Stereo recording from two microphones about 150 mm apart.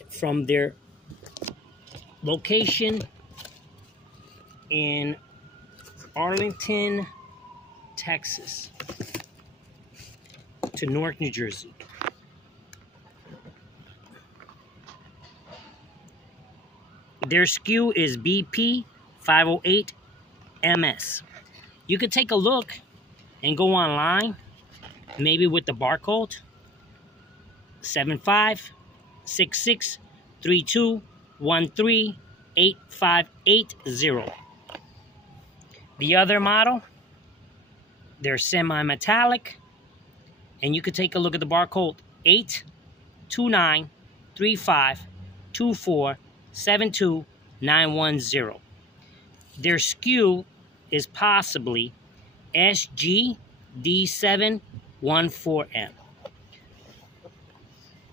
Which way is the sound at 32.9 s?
20° left (ahead or behind).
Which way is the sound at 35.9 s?
20° left (ahead or behind).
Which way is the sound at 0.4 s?
10° left (ahead or behind).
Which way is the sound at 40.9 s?
15° left (ahead or behind).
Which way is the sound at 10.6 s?
20° left (ahead or behind).